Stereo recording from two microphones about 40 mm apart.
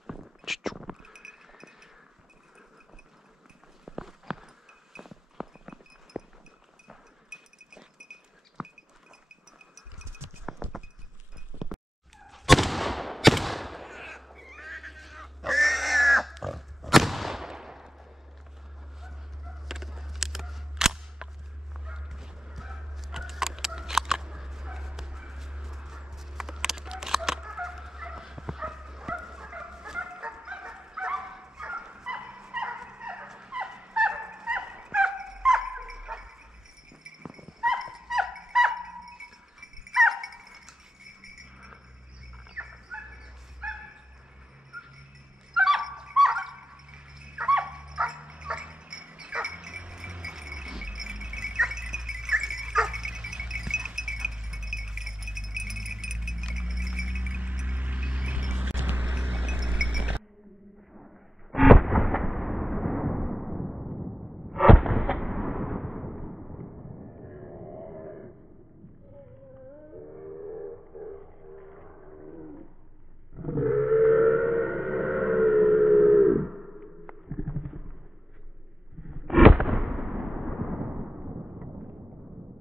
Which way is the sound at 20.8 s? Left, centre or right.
Centre.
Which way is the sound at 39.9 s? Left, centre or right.
Centre.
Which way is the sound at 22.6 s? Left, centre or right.
Centre.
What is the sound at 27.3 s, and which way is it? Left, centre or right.
Dog, centre.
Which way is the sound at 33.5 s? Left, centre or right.
Right.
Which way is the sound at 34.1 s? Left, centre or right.
Right.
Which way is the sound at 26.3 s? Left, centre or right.
Centre.